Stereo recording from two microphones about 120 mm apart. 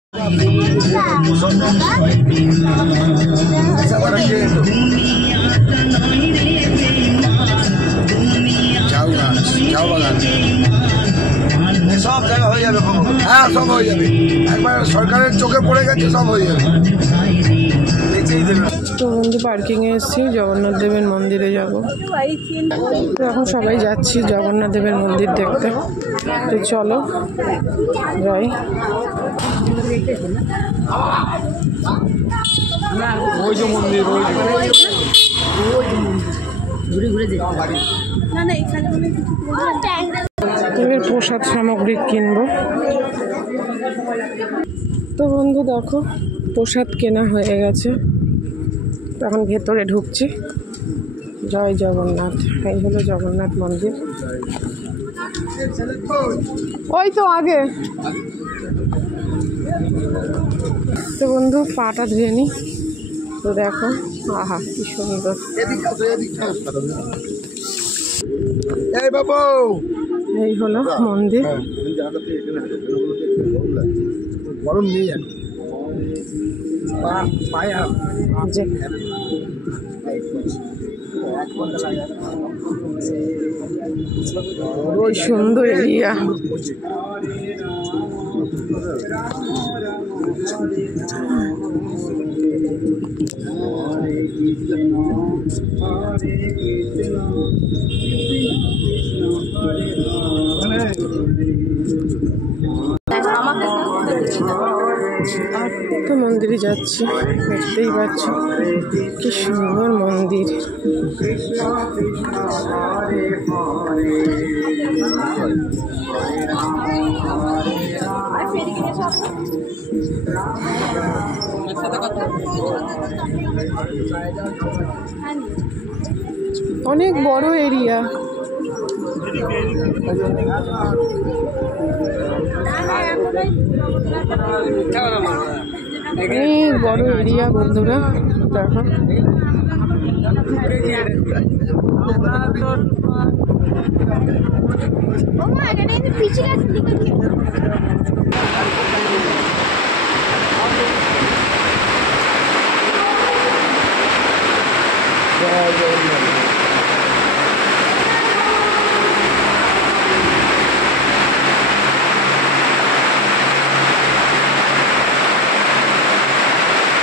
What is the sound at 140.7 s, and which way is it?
Speech, 25° left (ahead or behind).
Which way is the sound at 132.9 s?
15° left (ahead or behind).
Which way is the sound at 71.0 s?
35° right (ahead or behind).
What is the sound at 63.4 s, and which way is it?
Speech, 25° right (ahead or behind).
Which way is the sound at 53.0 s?
55° right (ahead or behind).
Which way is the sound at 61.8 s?
65° right (ahead or behind).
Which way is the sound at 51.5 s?
80° right.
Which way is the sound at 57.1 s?
5° left (ahead or behind).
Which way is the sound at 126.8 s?
45° right (ahead or behind).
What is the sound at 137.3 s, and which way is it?
A woman's voice, 40° right (ahead or behind).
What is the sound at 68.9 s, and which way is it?
Speech, 15° left (ahead or behind).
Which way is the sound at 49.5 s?
60° right (ahead or behind).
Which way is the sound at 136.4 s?
15° right (ahead or behind).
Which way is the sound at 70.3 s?
15° right (ahead or behind).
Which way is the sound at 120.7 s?
40° right (ahead or behind).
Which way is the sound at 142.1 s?
10° left (ahead or behind).